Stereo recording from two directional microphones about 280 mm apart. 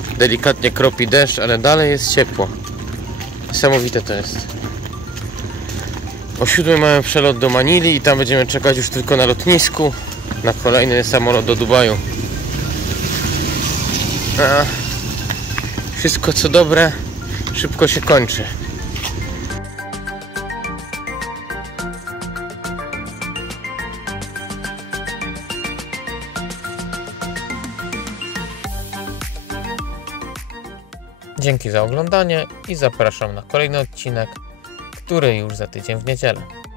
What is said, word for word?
Delikatnie kropi deszcz, ale dalej jest ciepło. Niesamowite to jest. O siódmej mamy przelot do Manili i tam będziemy czekać już tylko na lotnisku na kolejny samolot do Dubaju. A, wszystko co dobre szybko się kończy. Dzięki za oglądanie i zapraszam na kolejny odcinek, który już za tydzień w niedzielę.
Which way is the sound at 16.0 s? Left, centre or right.
Centre.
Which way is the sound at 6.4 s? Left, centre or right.
Centre.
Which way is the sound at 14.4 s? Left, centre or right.
Centre.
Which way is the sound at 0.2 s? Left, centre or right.
Centre.